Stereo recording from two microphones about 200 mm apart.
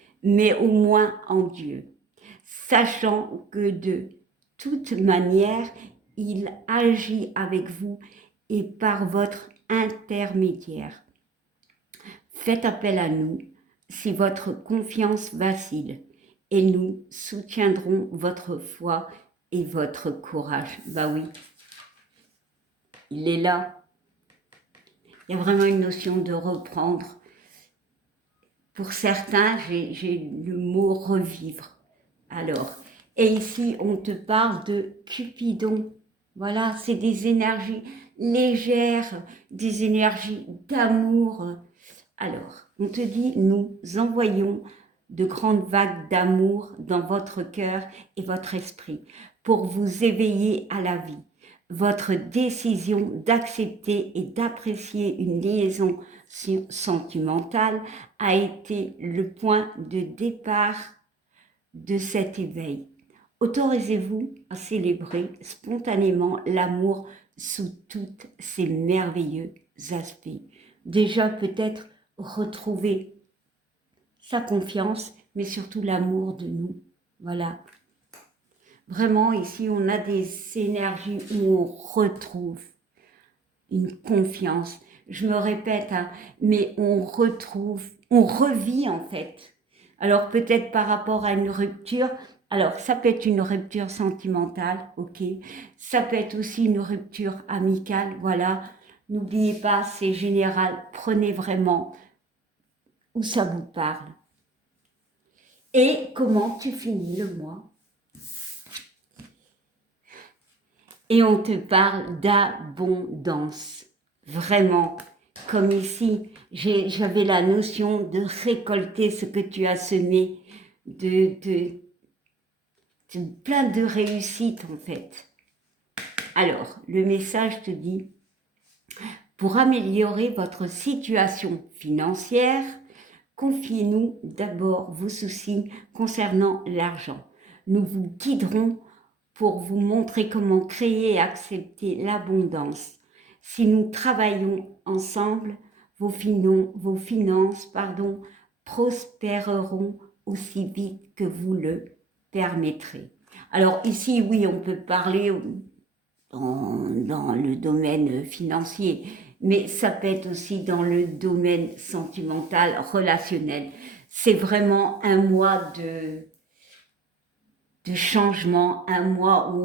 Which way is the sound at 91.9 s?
20° right (ahead or behind).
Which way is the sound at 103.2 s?
25° right (ahead or behind).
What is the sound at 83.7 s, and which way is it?
Speech, 50° right (ahead or behind).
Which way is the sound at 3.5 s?
40° right (ahead or behind).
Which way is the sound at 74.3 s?
25° right (ahead or behind).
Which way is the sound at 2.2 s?
40° right (ahead or behind).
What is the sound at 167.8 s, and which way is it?
Speech, 40° right (ahead or behind).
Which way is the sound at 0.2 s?
45° right (ahead or behind).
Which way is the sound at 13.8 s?
40° right (ahead or behind).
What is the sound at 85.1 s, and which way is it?
Speech, 40° right (ahead or behind).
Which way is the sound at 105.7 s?
35° right (ahead or behind).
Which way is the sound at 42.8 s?
40° right (ahead or behind).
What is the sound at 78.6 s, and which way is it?
Speech, 45° right (ahead or behind).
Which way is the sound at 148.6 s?
40° right (ahead or behind).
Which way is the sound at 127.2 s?
40° right (ahead or behind).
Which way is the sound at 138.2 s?
35° right (ahead or behind).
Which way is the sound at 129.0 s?
35° right (ahead or behind).